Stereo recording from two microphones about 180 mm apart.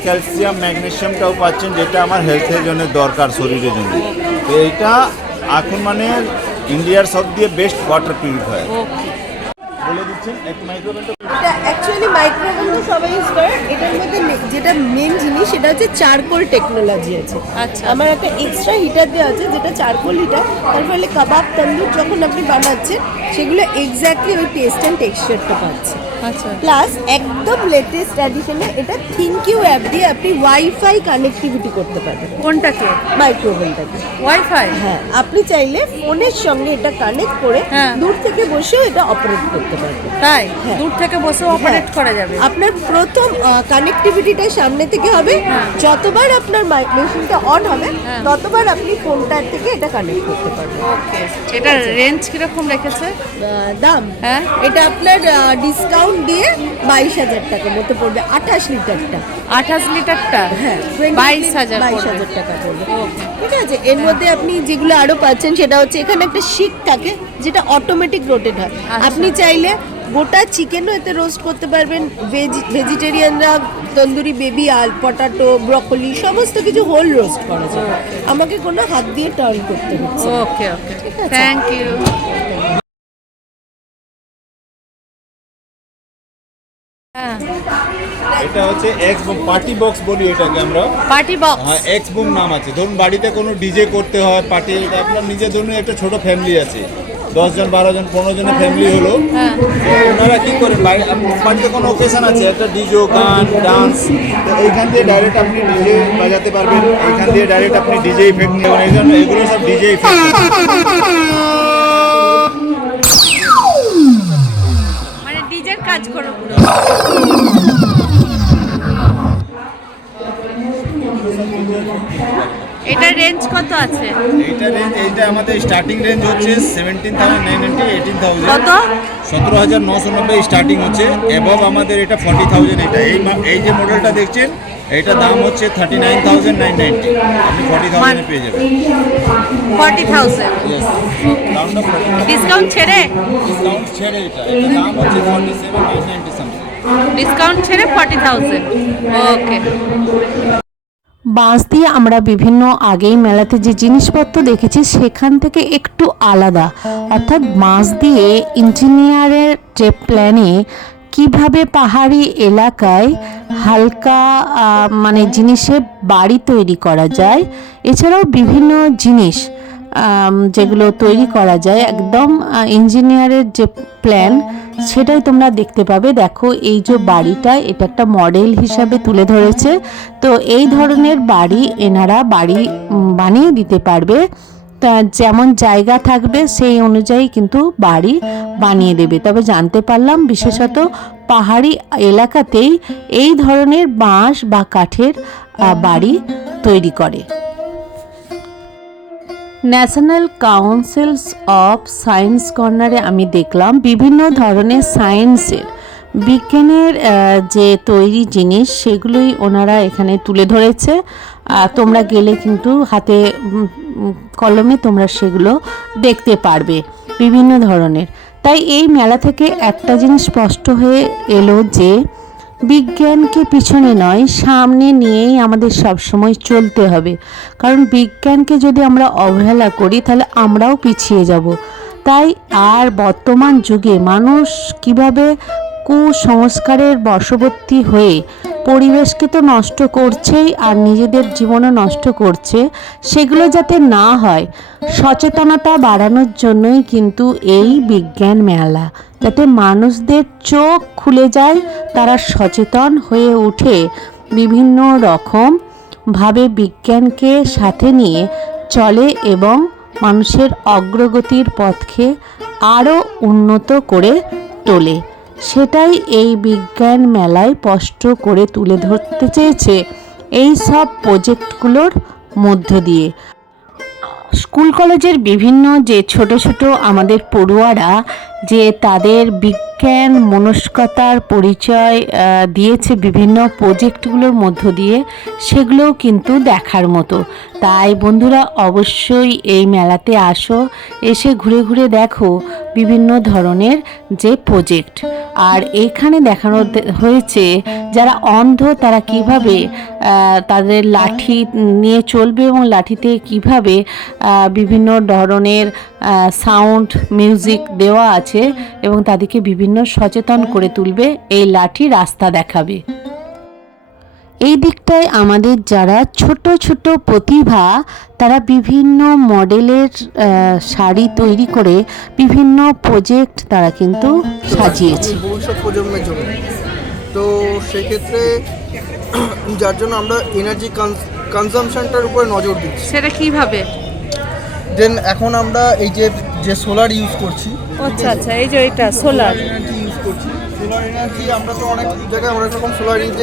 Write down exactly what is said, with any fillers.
Calcium ম্যাগনেশিয়ামটাও পাচ্ছেন, যেটা আমার হেলথের জন্য দরকার, শরীরের জন্য। তো এইটা এখন মানে ইন্ডিয়ার সব দিয়ে বেস্ট ওয়াটার পিউরিফায়ার বলে দিচ্ছেন। একটু মাইক্রোভেন্টো, এটা অ্যাকচুয়ালি মাইক্রোভেন্টো সবাই ইউজ করে। এটার মধ্যে যেটা মেন জিনিস সেটা হচ্ছে চারকোল টেকনোলজি আছে। আচ্ছা, আমার একটা এক্সট্রা হিটার দেওয়া আছে যেটা চারকোল হিটার, তার ফলে কাবাব তন্দুর যখন আপনি বানাচ্ছেন সেগুলো এক্স্যাক্টলি ওই টেস্ট অ্যান্ড টেক্সচারটা পাচ্ছে। আচ্ছা, প্লাস একদম লেটেস্ট অ্যাডিশনে এটা থিঙ্কিউ অ্যাপ দিয়ে আপনি ওয়াইফাই কানেক্টিভিটি করতে পারবেন। কোনটাকে? মাইক্রোওভেনটাকে। ওয়াইফাই? হ্যাঁ, আপনি চাইলে ফোনের সঙ্গে এটা কানেক্ট করে দূর থেকে বসেও এটা অপারেট করতে পারবেন। তাই? দূর থেকে বসেও অপারেট করা যাবে। আপনার প্রথম কানেক্টিভিটিটা সামনে থেকে হবে, যতবার আপনার মেশিনটা অন হবে ততবার আপনি ফোনটার থেকে এটা কানেক্ট করতে পারবেন। ওকে, এটার রেঞ্জ কিরকম রেখেছে? দাম? হ্যাঁ, এটা আপনার ডিসকাউন্ট দিয়ে বাইশ হাজার টাকা মতো পড়বে। আঠাশ লিটারটা আঠাশ লিটারটা হ্যাঁ বাইশ হাজার বাইশ হাজার টাকা পড়বে। ঠিক আছে, এর মধ্যে আপনি যেগুলো আরো পাচ্ছেন সেটা হচ্ছে এখানে একটা শিক থাকে যেটা অটোমেটিক রোটেট হয়। আপনি চাইলে গোটা চিকেনও এতে রোস্ট করতে পারবেন। ভেজ ভেজিটেরিয়ানরা তন্দুরি, বেবি আল, পটাটো, ব্রকলি সমস্ত কিছু হোল রোস্ট করা যায়। আমাকে কোনো হাত দিয়ে টার্ন করতে হচ্ছে। ওকে ওকে, ঠিক আছে, থ্যাংক ইউ। এটা হচ্ছে এক্স বুম পার্টি বক্স বলি এটাকে আমরা। Party box? হ্যাঁ, এক্স বুম নাম আছে। ধরুন বাড়িতে কোনো ডিজে করতে হয়, পার্টি, আপনার নিজের জন্য একটা ছোট ফ্যামিলি আছে, দশ জন বারো জন পনেরো জনের ফ্যামিলি হলো, ওনারা কি করেন বাড়িতে কোনো ওকেশন আছে, একটা ডিজে, গান, ডান্স, তো এইখান দিয়ে ডাইরেক্ট আপনি ডিজে বাজাতে পারবেন। এইখান দিয়ে ডাইরেক্ট আপনি ডিজে ইফেক্ট নেবেন। এই জন্য এগুলো সব ডিজে ইফেক্ট। মানে ডিজের কাজ করো পুরো। এটা রেঞ্জ কত আছে? এটা রেঞ্জ, এইটা আমাদের স্টার্টিং রেঞ্জ হচ্ছে seventeen thousand nine hundred, eighteen thousand. কত? সতেরো হাজার নশো নব্বই স্টার্টিং হচ্ছে। এবং আমাদের এটা ফর্টি থাউজেন্ড। এটা এই এই যে মডেলটা দেখছেন এইটা দাম হচ্ছে thirty nine thousand nine ninety. আপনি ফর্টি থাউজেন্ডে পেয়ে যাবেন। Forty thousand? ইয়েস, দামটা ডিসকাউন্ট ছেড়ে? ডিসকাউন্ট ছেড়ে এটা এটা দাম হচ্ছে forty seven nine ninety something. Discount ছেড়ে ফর্টি থাউজেন্ড। ওকে। বাঁশ দিয়ে আমরা বিভিন্ন আগেই মেলাতে যে জিনিসপত্র দেখেছি সেখান থেকে একটু আলাদা, অর্থাৎ বাঁশ দিয়ে ইঞ্জিনিয়ারের যে প্ল্যানে কিভাবে পাহাড়ি এলাকায় হালকা মানে জিনিসে বাড়ি তৈরি করা যায়, এছাড়াও বিভিন্ন জিনিস যেগুলো তৈরি করা যায়, একদম ইঞ্জিনিয়ারের যে প্ল্যান সেটাই তোমরা দেখতে পাবে। দেখো এই যে বাড়িটা, এটা একটা মডেল হিসাবে তুলে ধরেছে। তো এই ধরনের বাড়ি এনারা বাড়ি বানিয়ে দিতে পারবে, তা যেমন জায়গা থাকবে সেই অনুযায়ী কিন্তু বাড়ি বানিয়ে দেবে। তবে জানতে পারলাম বিশেষত পাহাড়ি এলাকাতেই এই ধরনের বাঁশ বা কাঠের বাড়ি তৈরি করে। ন্যাশনাল কাউন্সিলস অফ সায়েন্স কর্নারে আমি দেখলাম বিভিন্ন ধরনের সায়েন্সের বিজ্ঞানের যে তৈরি জিনিস সেগুলোই ওনারা এখানে তুলে ধরেছে। তোমরা গেলে কিন্তু হাতে কলমে তোমরা সেগুলো দেখতে পারবে বিভিন্ন ধরনের। তাই এই মেলা থেকে একটা জিনিস স্পষ্ট হয়ে এলো যে বিজ্ঞানকে পিছনে নয় সামনে নিয়েই আমাদের সবসময় চলতে হবে, কারণ বিজ্ঞানকে যদি আমরা অবহেলা করি তাহলে আমরাও পিছিয়ে যাব। তাই আর বর্তমান যুগে মানুষ কিভাবে কুসংস্কারের বশবর্তী হয়ে পরিবেশকে তো নষ্ট করছেই আর নিজেদের জীবনও নষ্ট করছে, সেগুলো যাতে না হয় সচেতনতা বাড়ানোর জন্যই কিন্তু এই বিজ্ঞান মেলা, যাতে মানুষদের চোখ খুলে যায়, তারা সচেতন হয়ে উঠে বিভিন্ন রকম ভাবে বিজ্ঞানকে সাথে নিয়ে চলে এবং মানুষের অগ্রগতির পথকে আরও উন্নত করে তোলে। সেটাই এই বিজ্ঞান মেলায় স্পষ্ট করে তুলে ধরতে চেয়েছে এই সব প্রজেক্টগুলোর মধ্য দিয়ে। স্কুল কলেজের বিভিন্ন যে ছোট ছোট আমাদের পড়ুয়ারা যে তাদের বিজ্ঞান মনস্কতার পরিচয় দিয়েছে বিভিন্ন প্রজেক্টগুলোর মধ্য দিয়ে, সেগুলোও কিন্তু দেখার মতো। তাই বন্ধুরা অবশ্যই এই মেলাতে আসো, এসে ঘুরে ঘুরে দেখো বিভিন্ন ধরনের যে প্রজেক্ট। আর এখানে দেখানো হয়েছে যারা অন্ধ তারা কিভাবে তাদের লাঠি নিয়ে চলবে এবং লাঠিতে কিভাবে বিভিন্ন ধরনের সাউন্ড মিউজিক দেওয়া আছে এবং তাদেরকে বিভিন্ন সচেতন করে তুলবে, এই লাঠি রাস্তা দেখাবে। এই দিকটায় আমাদের যারা ছোট ছোট প্রতিভা তারা বিভিন্ন মডেলের শাড়ি তৈরি করে বিভিন্ন প্রজেক্ট তারা কিন্তু সাজিয়েছে ভবিষ্যৎ প্রজন্মের জন্য। তো সেক্ষেত্রে যার জন্য আমরা এনার্জি কনজামশনটার উপরে নজর দিচ্ছি। সেটা কিভাবে? দেন এখন আমরা এই যে যে সোলার ইউজ করছি। আচ্ছা আচ্ছা, এই যে এটা সোলার এনার্জি ইউজ করছি। সোলার এনার্জি আমরা তো অনেক জায়গায় অনেক রকম সোলার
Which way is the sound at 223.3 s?
35° right (ahead or behind).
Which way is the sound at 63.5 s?
60° right (ahead or behind).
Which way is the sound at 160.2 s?
55° right (ahead or behind).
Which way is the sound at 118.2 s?
20° left (ahead or behind).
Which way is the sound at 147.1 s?
5° left (ahead or behind).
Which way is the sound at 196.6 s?
40° right (ahead or behind).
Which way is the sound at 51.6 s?
Centre (ahead or behind).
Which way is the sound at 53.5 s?
65° right (ahead or behind).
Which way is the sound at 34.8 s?
30° right (ahead or behind).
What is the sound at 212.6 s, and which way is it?
Speech, 30° right (ahead or behind).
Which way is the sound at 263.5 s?
35° right (ahead or behind).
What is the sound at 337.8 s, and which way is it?
Speech, 15° left (ahead or behind).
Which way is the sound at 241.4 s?
25° right (ahead or behind).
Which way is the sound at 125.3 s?
55° left (ahead or behind).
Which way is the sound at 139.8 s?
15° left (ahead or behind).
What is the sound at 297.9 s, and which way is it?
Speech, 30° right (ahead or behind).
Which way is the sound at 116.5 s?
5° right (ahead or behind).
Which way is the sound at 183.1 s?
50° right (ahead or behind).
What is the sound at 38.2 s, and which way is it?
A woman's voice, 35° right (ahead or behind).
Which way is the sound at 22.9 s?
50° right (ahead or behind).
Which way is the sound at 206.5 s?
40° right (ahead or behind).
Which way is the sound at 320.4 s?
45° right (ahead or behind).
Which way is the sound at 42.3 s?
40° right (ahead or behind).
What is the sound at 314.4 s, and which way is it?
A woman's voice, 50° right (ahead or behind).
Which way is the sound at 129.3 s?
65° left (ahead or behind).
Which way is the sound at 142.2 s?
10° left (ahead or behind).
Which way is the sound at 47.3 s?
15° right (ahead or behind).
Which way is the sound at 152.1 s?
45° right (ahead or behind).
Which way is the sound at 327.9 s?
Centre (ahead or behind).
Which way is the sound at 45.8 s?
50° right (ahead or behind).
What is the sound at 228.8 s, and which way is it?
A woman's voice, 35° right (ahead or behind).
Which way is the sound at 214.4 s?
35° right (ahead or behind).